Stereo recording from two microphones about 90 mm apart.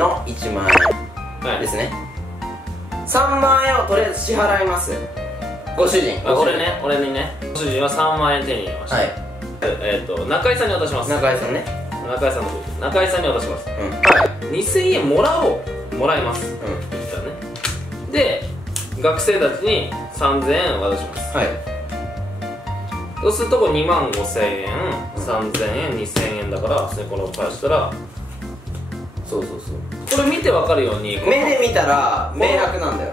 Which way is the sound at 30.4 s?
5° left (ahead or behind).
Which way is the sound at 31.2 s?
10° right (ahead or behind).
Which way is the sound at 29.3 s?
15° right (ahead or behind).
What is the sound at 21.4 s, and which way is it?
Speech, 15° right (ahead or behind).